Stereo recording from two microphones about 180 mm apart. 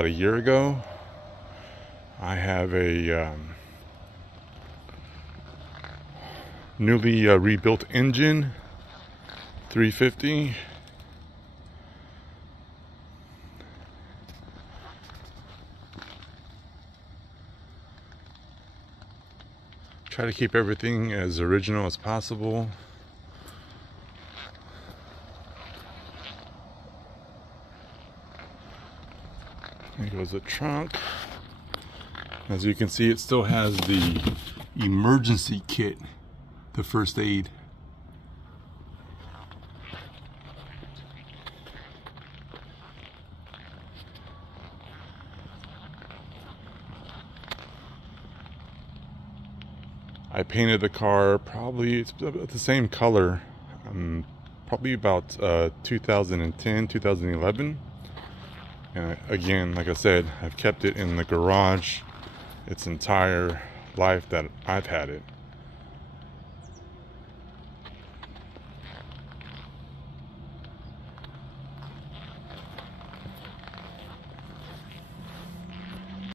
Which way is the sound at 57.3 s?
10° right (ahead or behind).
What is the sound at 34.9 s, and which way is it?
Speech, 25° right (ahead or behind).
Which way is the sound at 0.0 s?
5° right (ahead or behind).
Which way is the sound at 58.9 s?
10° right (ahead or behind).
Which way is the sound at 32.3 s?
15° right (ahead or behind).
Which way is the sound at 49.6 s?
5° right (ahead or behind).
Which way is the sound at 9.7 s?
10° right (ahead or behind).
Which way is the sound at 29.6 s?
5° right (ahead or behind).